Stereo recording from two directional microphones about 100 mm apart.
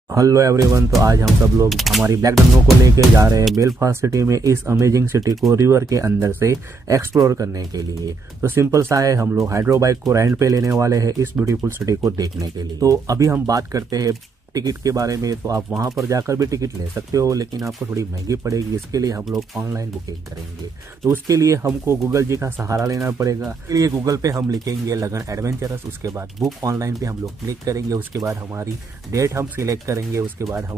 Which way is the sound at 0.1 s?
35° right (ahead or behind).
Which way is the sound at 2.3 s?
35° right (ahead or behind).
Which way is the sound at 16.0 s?
30° right (ahead or behind).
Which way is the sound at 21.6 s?
25° right (ahead or behind).